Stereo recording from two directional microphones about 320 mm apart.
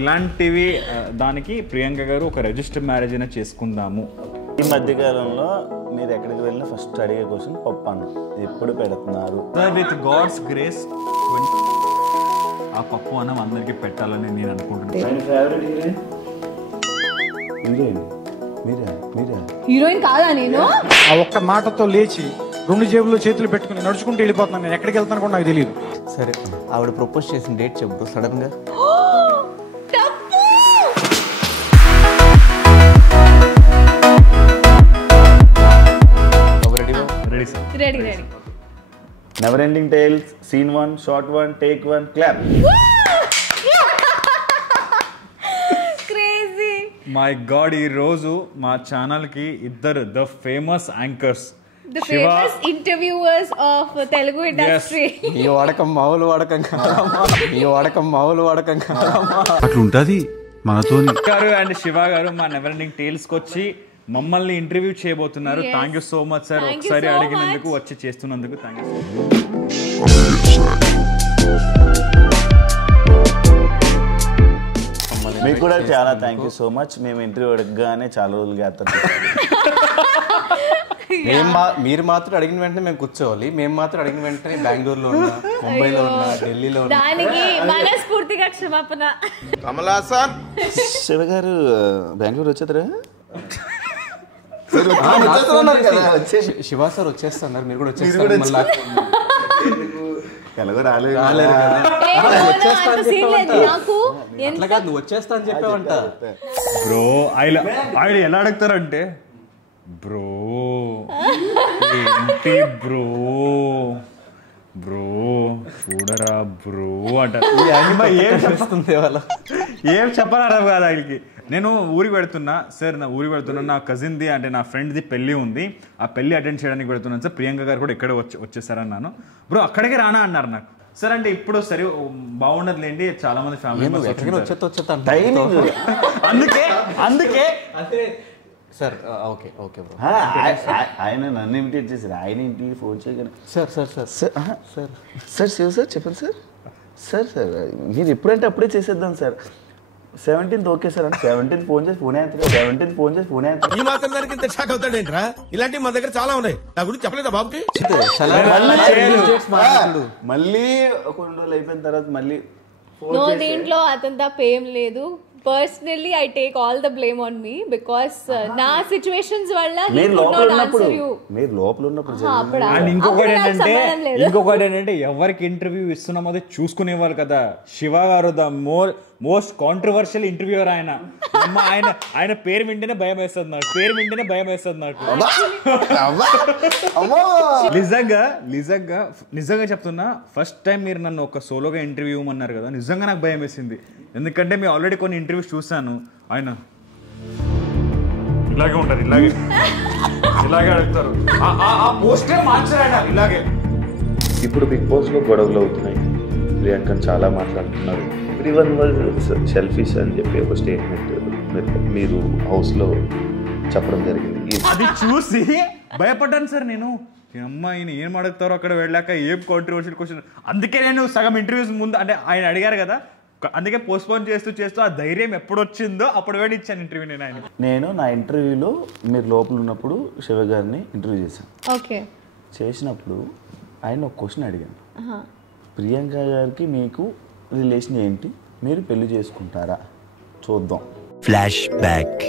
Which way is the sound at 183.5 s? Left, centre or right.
Centre.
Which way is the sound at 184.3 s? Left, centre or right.
Centre.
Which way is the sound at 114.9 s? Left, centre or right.
Left.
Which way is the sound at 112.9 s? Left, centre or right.
Left.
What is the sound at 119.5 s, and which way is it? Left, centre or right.
A man's voice, left.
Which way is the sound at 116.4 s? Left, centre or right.
Left.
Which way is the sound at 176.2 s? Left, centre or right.
Left.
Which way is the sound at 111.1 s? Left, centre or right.
Centre.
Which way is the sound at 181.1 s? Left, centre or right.
Centre.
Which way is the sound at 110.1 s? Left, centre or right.
Left.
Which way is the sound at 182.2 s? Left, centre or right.
Left.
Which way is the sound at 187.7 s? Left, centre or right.
Left.